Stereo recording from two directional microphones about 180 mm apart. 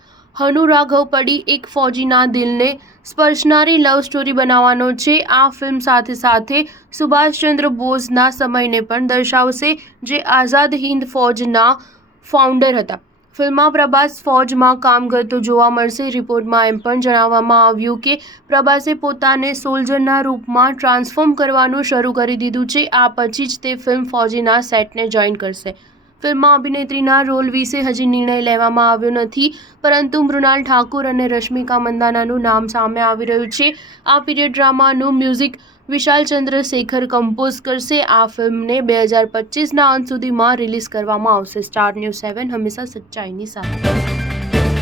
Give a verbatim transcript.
હનુ રાઘવ પડી એક ફૌજીના દિલને સ્પર્શનારી લવ સ્ટોરી બનાવવાનો છે। આ ફિલ્મ સાથે સાથે સુભાષચંદ્ર બોઝના સમયને પણ દર્શાવશે, જે આઝાદ હિંદ ફૌજના ફાઉન્ડર હતા। ફિલ્મમાં પ્રભાસ ફૌજમાં કામ કરતો જોવા મળશે। રિપોર્ટમાં એમ પણ જણાવવામાં આવ્યું કે પ્રભાસે પોતાને સોલ્જરના રૂપમાં ટ્રાન્સફોર્મ કરવાનું શરૂ કરી દીધું છે। આ પછી જ તે ફિલ્મ ફૌજીના સેટને જોઈન કરશે। ફિલ્મમાં અભિનેત્રીના રોલ વિશે હજી નિર્ણય લેવામાં આવ્યો નથી, પરંતુ મૃણાલ ઠાકુર અને રશ્મિકા મંદાનાનું નામ સામે આવી રહ્યું છે। આ પીરિયડ ડ્રામાનું મ્યુઝિક વિશાલ ચંદ્રશેખર કમ્પોઝ કરશે। આ ફિલ્મને બે હજાર પચીસના અંત સુધીમાં રિલીઝ કરવામાં આવશે। સ્ટાર ન્યૂઝ સેવન હંમેશા સચ્ચાઈની સાથે।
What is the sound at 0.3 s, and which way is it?
A woman's voice, 20° right (ahead or behind).